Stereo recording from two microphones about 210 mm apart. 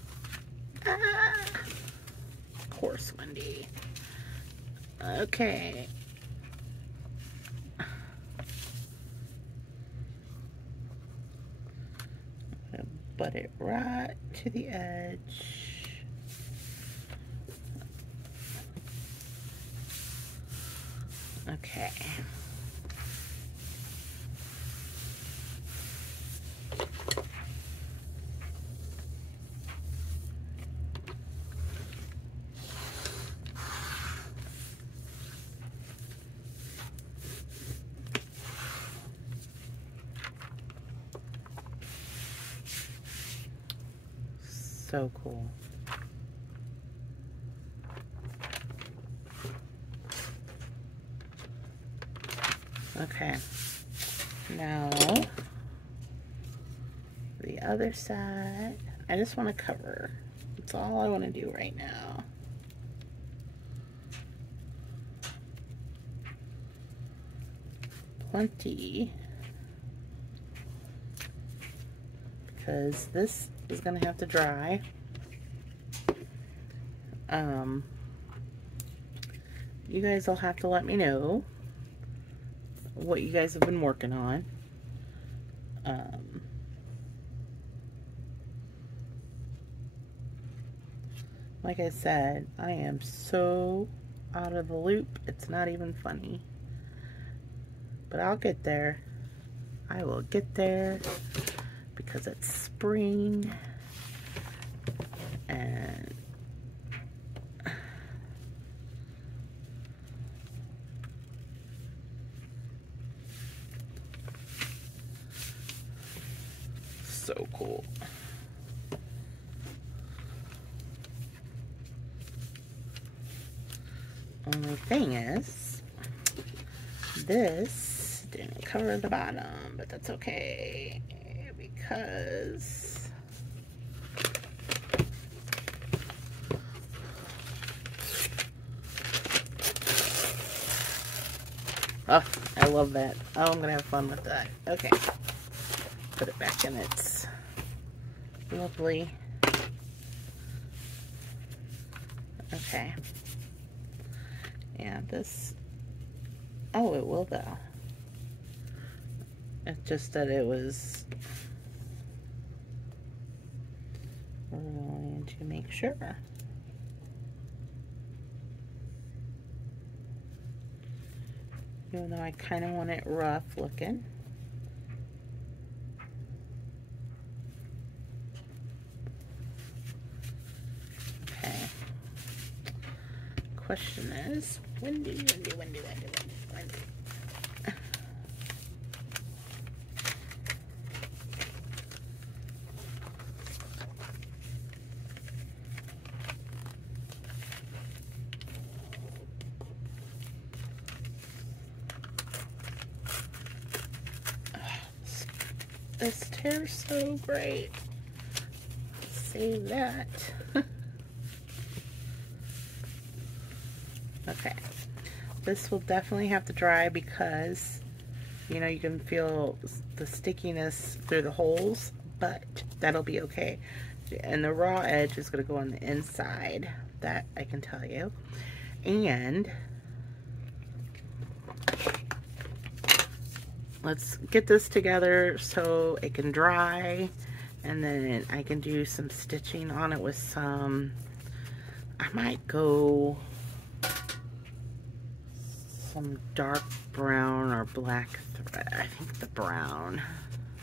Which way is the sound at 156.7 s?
5° right (ahead or behind).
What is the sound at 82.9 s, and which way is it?
Speech, 20° right (ahead or behind).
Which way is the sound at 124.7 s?
Centre (ahead or behind).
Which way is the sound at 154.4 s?
5° right (ahead or behind).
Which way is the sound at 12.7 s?
5° right (ahead or behind).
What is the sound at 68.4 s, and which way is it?
Speech, 20° right (ahead or behind).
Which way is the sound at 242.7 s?
20° right (ahead or behind).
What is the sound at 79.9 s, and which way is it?
Speech, 15° right (ahead or behind).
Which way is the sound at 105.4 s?
5° right (ahead or behind).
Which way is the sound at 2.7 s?
10° right (ahead or behind).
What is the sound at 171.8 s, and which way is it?
Speech, 5° right (ahead or behind).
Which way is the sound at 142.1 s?
10° right (ahead or behind).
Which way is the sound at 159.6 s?
5° right (ahead or behind).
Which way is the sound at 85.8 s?
25° right (ahead or behind).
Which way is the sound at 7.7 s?
10° right (ahead or behind).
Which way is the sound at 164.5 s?
5° right (ahead or behind).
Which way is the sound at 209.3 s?
10° right (ahead or behind).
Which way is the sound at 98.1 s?
15° right (ahead or behind).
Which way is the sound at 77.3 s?
10° right (ahead or behind).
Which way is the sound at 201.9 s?
10° left (ahead or behind).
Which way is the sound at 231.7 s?
15° left (ahead or behind).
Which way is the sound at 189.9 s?
5° left (ahead or behind).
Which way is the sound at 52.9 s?
10° right (ahead or behind).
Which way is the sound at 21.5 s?
5° right (ahead or behind).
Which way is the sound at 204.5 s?
Centre (ahead or behind).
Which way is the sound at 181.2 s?
Centre (ahead or behind).